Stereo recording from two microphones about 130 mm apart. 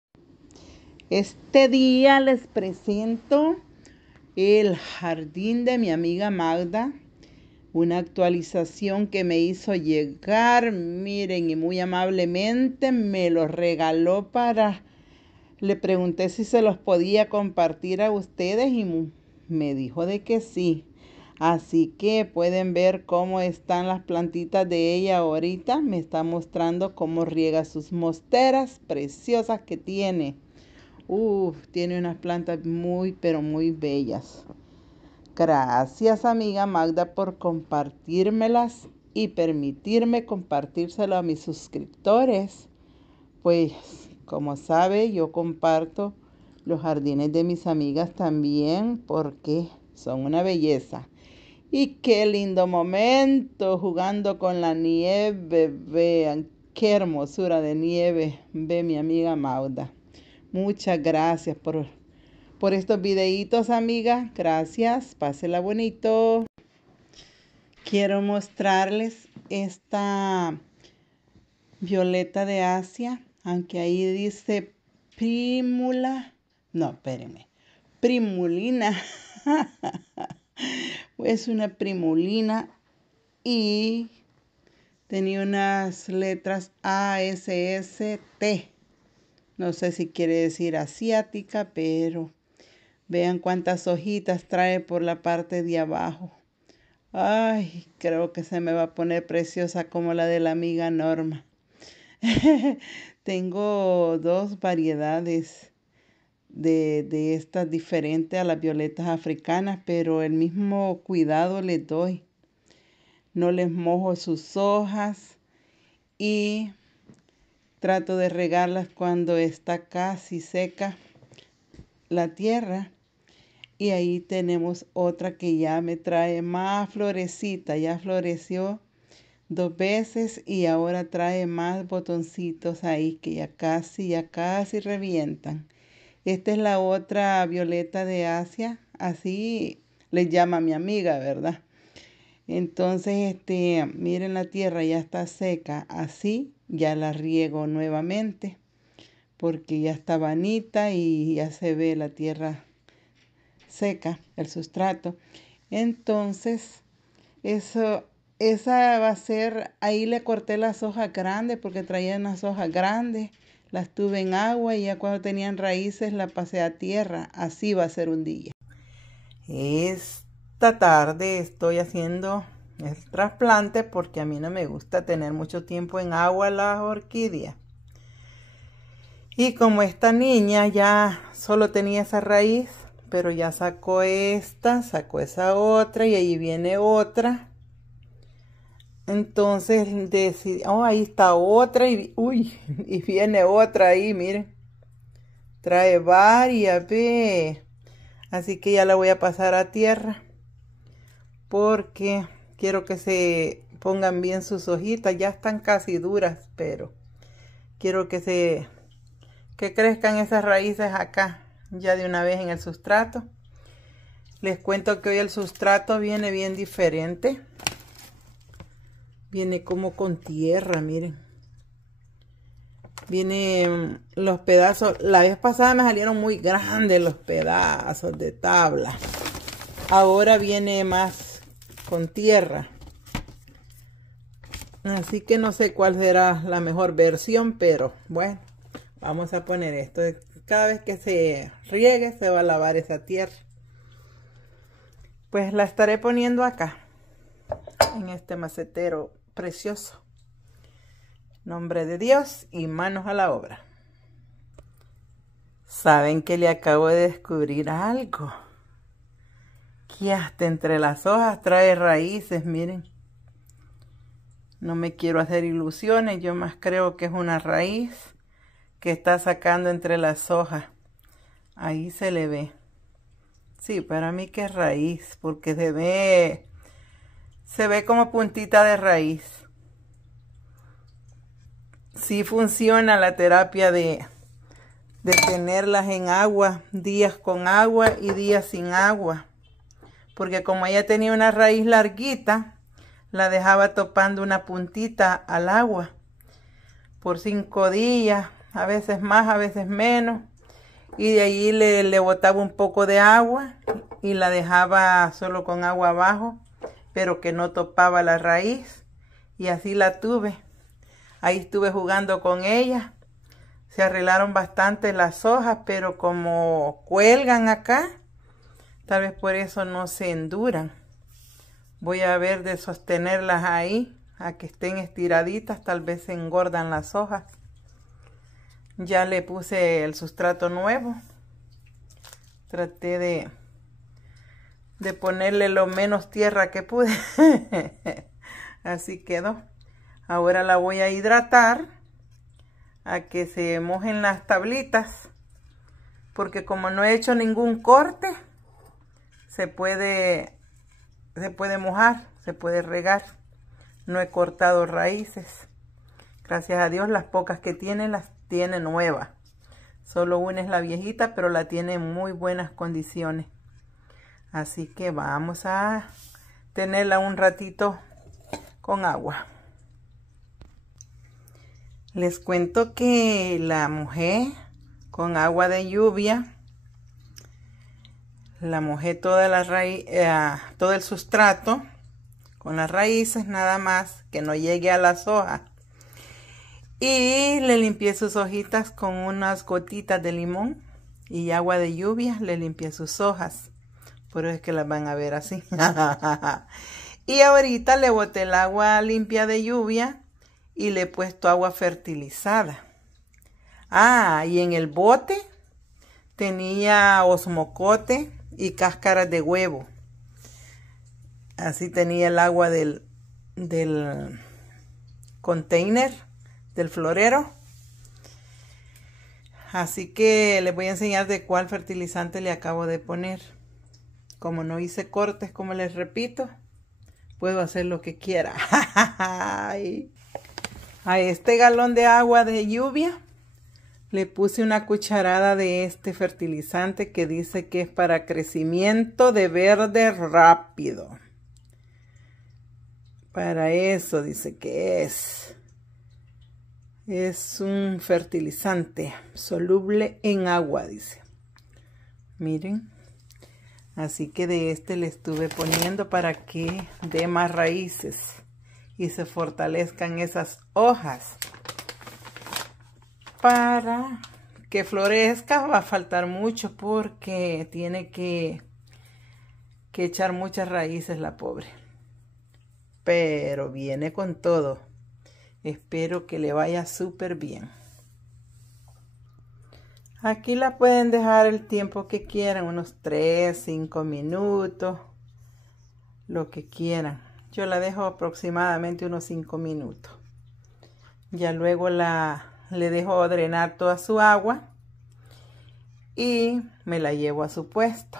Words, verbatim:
Este día les presento el jardín de mi amiga Magda, una actualización que me hizo llegar, miren, y muy amablemente me lo regaló para, le pregunté si se los podía compartir a ustedes y me dijo de que sí. Así que pueden ver cómo están las plantitas de ella ahorita. Me está mostrando cómo riega sus monsteras preciosas que tiene. Uf, tiene unas plantas muy, pero muy bellas. Gracias, amiga Magda, por compartírmelas y permitirme compartírselo a mis suscriptores. Pues, como sabe, yo comparto los jardines de mis amigas también porque son una belleza. Y qué lindo momento jugando con la nieve. Vean qué hermosura de nieve ve mi amiga Magda. Muchas gracias por, por estos videitos, amiga. Gracias. Pásela bonito. Quiero mostrarles esta violeta de Asia. Aunque ahí dice primula. No, espérenme. Primulina. Es una primulina y tenía unas letras A S S T. No sé si quiere decir asiática, pero vean cuántas hojitas trae por la parte de abajo. Ay, creo que se me va a poner preciosa como la de la amiga Norma. Tengo dos variedades de, de estas diferentes a las violetas africanas, pero el mismo cuidado les doy. No les mojo sus hojas y trato de regarlas cuando está casi seca la tierra. Y ahí tenemos otra que ya me trae más florecita. Ya floreció dos veces y ahora trae más botoncitos ahí que ya casi, ya casi revientan. Esta es la otra violeta de Asia. Así le llama a mi amiga, ¿verdad? Entonces, este, miren, la tierra ya está seca. Así ya la riego nuevamente porque ya está vanita y ya se ve la tierra seca, el sustrato. Entonces, eso, esa va a ser, ahí le corté las hojas grandes porque traía unas hojas grandes. Las tuve en agua y ya cuando tenían raíces la pasé a tierra. Así va a ser un día. Esta tarde estoy haciendo el trasplante porque a mí no me gusta tener mucho tiempo en agua las orquídeas. Y como esta niña ya solo tenía esa raíz, pero ya sacó esta, sacó esa otra y ahí viene otra. Entonces decidí, oh, ahí está otra y, uy, y viene otra ahí, miren. Trae varias, ve. Así que ya la voy a pasar a tierra porque quiero que se pongan bien sus hojitas. Ya están casi duras, pero quiero que se que crezcan esas raíces acá ya de una vez en el sustrato. Les cuento que hoy el sustrato viene bien diferente. Viene como con tierra, miren. Vienen los pedazos. La vez pasada me salieron muy grandes los pedazos de tabla. Ahora viene más con tierra. Así que no sé cuál será la mejor versión, pero bueno, vamos a poner esto. Cada vez que se riegue se va a lavar esa tierra. Pues la estaré poniendo acá, en este macetero precioso. Nombre de Dios y manos a la obra. ¿Saben que le acabo de descubrir algo? Que hasta entre las hojas trae raíces, miren. No me quiero hacer ilusiones, yo más creo que es una raíz que está sacando entre las hojas. Ahí se le ve. Sí, para mí que es raíz, porque se ve, se ve como puntita de raíz. Sí funciona la terapia de, de tenerlas en agua, días con agua y días sin agua. Porque como ella tenía una raíz larguita, la dejaba topando una puntita al agua por cinco días, a veces más, a veces menos. Y de ahí le, le botaba un poco de agua y la dejaba solo con agua abajo, pero que no topaba la raíz. Y así la tuve. Ahí estuve jugando con ella. Se arreglaron bastante las hojas, pero como cuelgan acá, tal vez por eso no se enduran. Voy a ver de sostenerlas ahí, a que estén estiraditas, tal vez se engordan las hojas. Ya le puse el sustrato nuevo. Traté de, de ponerle lo menos tierra que pude. Así quedó. Ahora la voy a hidratar a que se mojen las tablitas. Porque como no he hecho ningún corte, se puede... Se puede mojar, se puede regar. No he cortado raíces. Gracias a Dios las pocas que tiene las tiene nuevas. Solo una es la viejita, pero la tiene en muy buenas condiciones. Así que vamos a tenerla un ratito con agua. Les cuento que la mojé con agua de lluvia. La mojé toda la raíz, eh, todo el sustrato con las raíces nada más, que no llegue a las hojas. Y le limpié sus hojitas con unas gotitas de limón y agua de lluvia. Le limpié sus hojas. Por eso es que las van a ver así. Y ahorita le boté el agua limpia de lluvia y le he puesto agua fertilizada. Ah, y en el bote tenía osmocote y cáscaras de huevo. Así tenía el agua del, del container, del florero. Así que les voy a enseñar de cuál fertilizante le acabo de poner. Como no hice cortes, como les repito, puedo hacer lo que quiera. A este galón de agua de lluvia le puse una cucharada de este fertilizante que dice que es para crecimiento de verde rápido. Para eso dice que es. Es un fertilizante soluble en agua, dice. Miren. Así que de este le estuve poniendo para que dé más raíces y se fortalezcan esas hojas. Para que florezca va a faltar mucho porque tiene que, que echar muchas raíces la pobre. Pero viene con todo. Espero que le vaya súper bien. Aquí la pueden dejar el tiempo que quieran, unos tres, cinco minutos, lo que quieran. Yo la dejo aproximadamente unos cinco minutos. Ya luego la... le dejo drenar toda su agua y me la llevo a su puesto.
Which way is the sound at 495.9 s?
10° left (ahead or behind).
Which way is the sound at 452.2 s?
5° right (ahead or behind).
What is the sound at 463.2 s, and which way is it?
Speech, 10° right (ahead or behind).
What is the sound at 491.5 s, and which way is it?
Speech, 10° left (ahead or behind).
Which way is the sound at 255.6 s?
Centre (ahead or behind).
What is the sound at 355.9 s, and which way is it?
Speech, 15° left (ahead or behind).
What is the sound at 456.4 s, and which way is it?
Speech, 80° right.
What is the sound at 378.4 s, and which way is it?
Speech, centre (ahead or behind).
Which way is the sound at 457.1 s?
10° right (ahead or behind).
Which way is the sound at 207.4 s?
20° left (ahead or behind).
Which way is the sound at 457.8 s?
15° right (ahead or behind).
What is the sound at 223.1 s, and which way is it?
Speech, 45° right (ahead or behind).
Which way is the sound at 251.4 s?
Centre (ahead or behind).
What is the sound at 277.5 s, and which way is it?
Speech, 5° right (ahead or behind).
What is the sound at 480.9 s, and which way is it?
Speech, 30° left (ahead or behind).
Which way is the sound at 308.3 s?
10° left (ahead or behind).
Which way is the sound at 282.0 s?
5° right (ahead or behind).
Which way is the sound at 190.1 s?
30° left (ahead or behind).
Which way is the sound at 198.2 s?
25° left (ahead or behind).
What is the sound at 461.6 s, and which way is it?
Typing, 5° right (ahead or behind).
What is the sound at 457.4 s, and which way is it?
Speech, 10° left (ahead or behind).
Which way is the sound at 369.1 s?
15° right (ahead or behind).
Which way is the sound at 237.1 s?
40° right (ahead or behind).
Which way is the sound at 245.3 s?
10° right (ahead or behind).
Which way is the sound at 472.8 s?
5° right (ahead or behind).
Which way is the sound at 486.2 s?
20° left (ahead or behind).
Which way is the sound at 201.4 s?
10° left (ahead or behind).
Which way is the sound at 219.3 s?
40° right (ahead or behind).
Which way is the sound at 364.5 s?
10° left (ahead or behind).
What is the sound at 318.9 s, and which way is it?
Speech, centre (ahead or behind).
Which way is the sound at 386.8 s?
Centre (ahead or behind).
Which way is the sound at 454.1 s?
20° left (ahead or behind).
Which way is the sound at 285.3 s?
35° right (ahead or behind).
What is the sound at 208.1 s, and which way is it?
Speech, 15° left (ahead or behind).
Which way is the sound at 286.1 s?
Centre (ahead or behind).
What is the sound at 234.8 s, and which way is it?
Speech, 40° right (ahead or behind).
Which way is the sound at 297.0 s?
10° left (ahead or behind).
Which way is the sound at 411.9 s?
15° left (ahead or behind).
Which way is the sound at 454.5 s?
Centre (ahead or behind).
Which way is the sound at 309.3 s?
10° left (ahead or behind).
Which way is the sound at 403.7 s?
Centre (ahead or behind).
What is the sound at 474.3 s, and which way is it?
Speech, centre (ahead or behind).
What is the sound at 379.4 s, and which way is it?
Speech, centre (ahead or behind).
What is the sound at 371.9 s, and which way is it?
Speech, 5° left (ahead or behind).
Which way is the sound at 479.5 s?
10° left (ahead or behind).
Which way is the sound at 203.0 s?
25° left (ahead or behind).